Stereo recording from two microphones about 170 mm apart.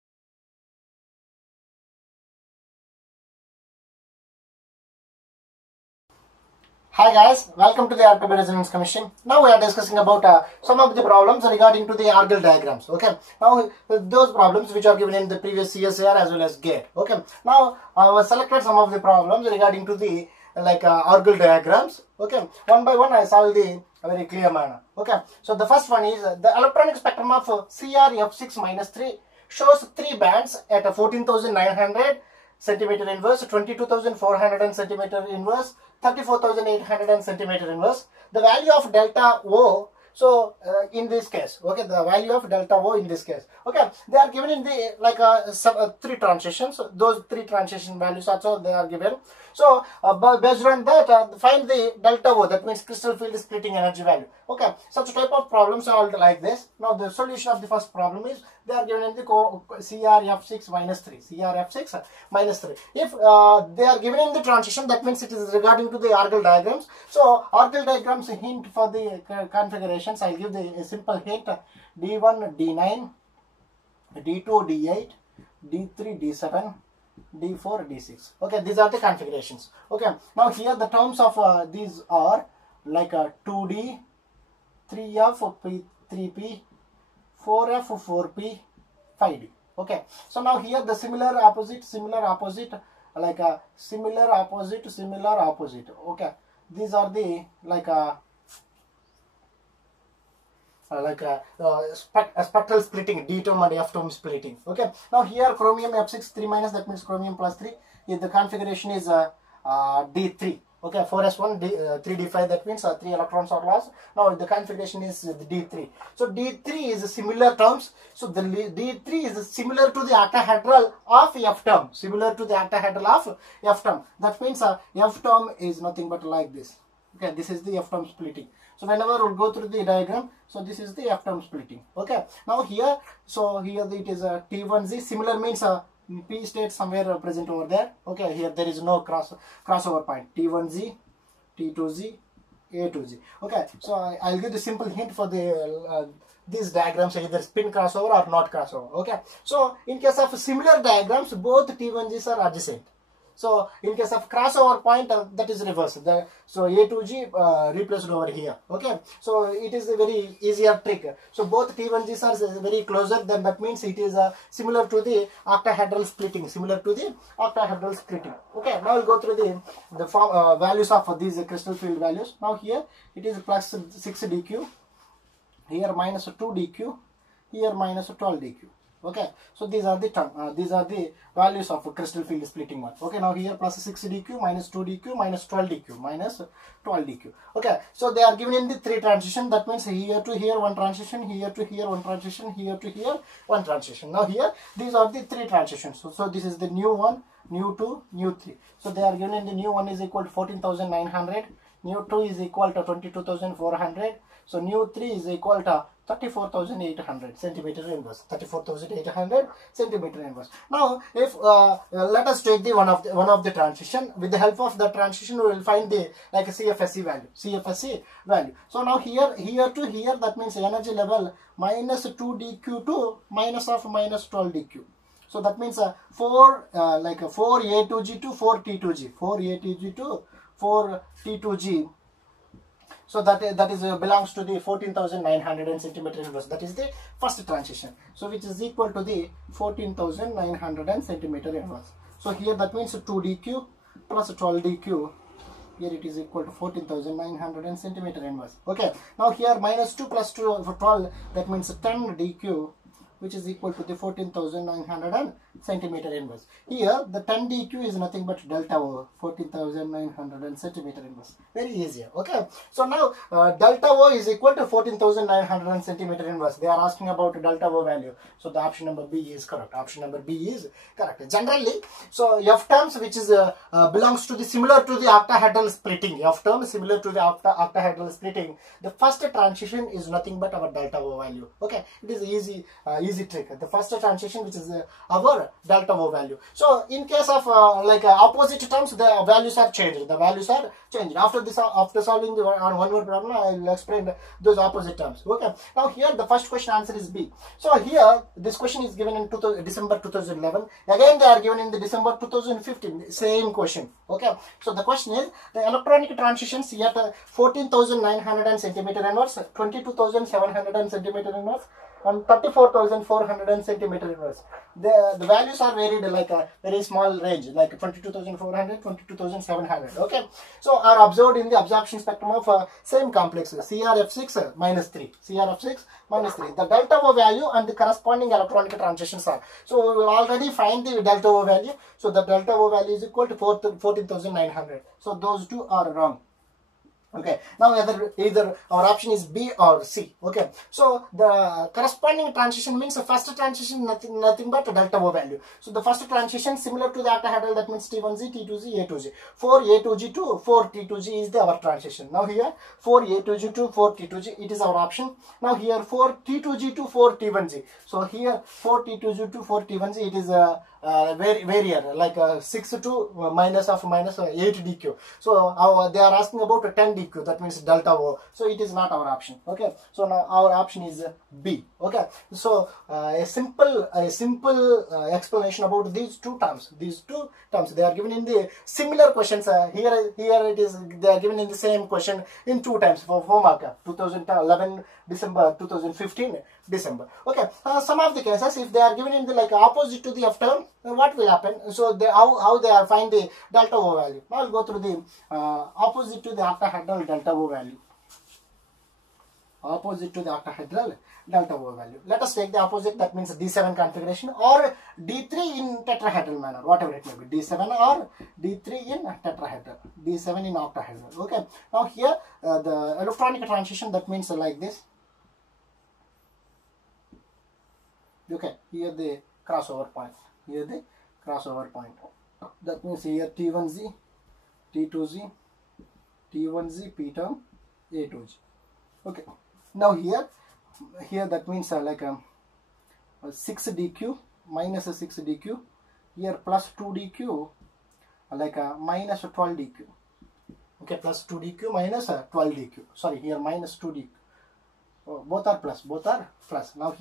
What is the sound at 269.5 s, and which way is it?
Speech, 15° right (ahead or behind).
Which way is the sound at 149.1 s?
Centre (ahead or behind).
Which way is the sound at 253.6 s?
15° right (ahead or behind).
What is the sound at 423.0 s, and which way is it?
Speech, 10° right (ahead or behind).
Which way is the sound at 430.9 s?
10° right (ahead or behind).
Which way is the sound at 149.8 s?
15° right (ahead or behind).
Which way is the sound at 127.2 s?
5° right (ahead or behind).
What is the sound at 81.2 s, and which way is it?
Speech, 5° left (ahead or behind).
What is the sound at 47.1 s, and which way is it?
Speech, 10° right (ahead or behind).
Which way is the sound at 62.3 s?
20° right (ahead or behind).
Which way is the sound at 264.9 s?
15° right (ahead or behind).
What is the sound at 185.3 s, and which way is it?
Speech, 5° left (ahead or behind).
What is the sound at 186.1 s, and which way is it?
Speech, 10° right (ahead or behind).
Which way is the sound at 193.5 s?
20° right (ahead or behind).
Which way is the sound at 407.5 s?
Centre (ahead or behind).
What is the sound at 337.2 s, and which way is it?
Speech, centre (ahead or behind).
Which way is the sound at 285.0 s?
20° right (ahead or behind).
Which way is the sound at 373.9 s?
15° right (ahead or behind).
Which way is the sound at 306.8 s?
15° right (ahead or behind).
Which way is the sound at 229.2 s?
5° right (ahead or behind).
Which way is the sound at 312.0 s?
10° right (ahead or behind).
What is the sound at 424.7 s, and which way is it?
Speech, 5° right (ahead or behind).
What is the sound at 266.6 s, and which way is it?
Speech, 10° right (ahead or behind).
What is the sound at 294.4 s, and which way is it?
Speech, 20° right (ahead or behind).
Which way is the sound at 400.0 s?
10° right (ahead or behind).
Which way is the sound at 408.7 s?
10° right (ahead or behind).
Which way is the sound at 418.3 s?
10° right (ahead or behind).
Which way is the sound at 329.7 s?
10° right (ahead or behind).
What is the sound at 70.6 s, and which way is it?
Speech, 15° right (ahead or behind).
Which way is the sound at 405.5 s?
20° right (ahead or behind).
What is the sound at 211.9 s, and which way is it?
Speech, 15° right (ahead or behind).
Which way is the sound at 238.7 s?
10° right (ahead or behind).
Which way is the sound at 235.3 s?
Centre (ahead or behind).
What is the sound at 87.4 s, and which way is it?
Speech, 10° right (ahead or behind).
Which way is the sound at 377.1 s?
15° right (ahead or behind).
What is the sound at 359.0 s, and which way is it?
Speech, 10° right (ahead or behind).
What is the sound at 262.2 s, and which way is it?
Speech, 15° right (ahead or behind).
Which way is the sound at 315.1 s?
5° right (ahead or behind).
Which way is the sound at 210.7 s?
20° right (ahead or behind).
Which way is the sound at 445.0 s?
10° right (ahead or behind).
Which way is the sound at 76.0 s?
10° right (ahead or behind).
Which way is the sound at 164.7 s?
20° right (ahead or behind).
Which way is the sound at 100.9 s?
10° right (ahead or behind).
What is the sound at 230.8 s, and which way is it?
Speech, 10° right (ahead or behind).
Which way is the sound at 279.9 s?
20° right (ahead or behind).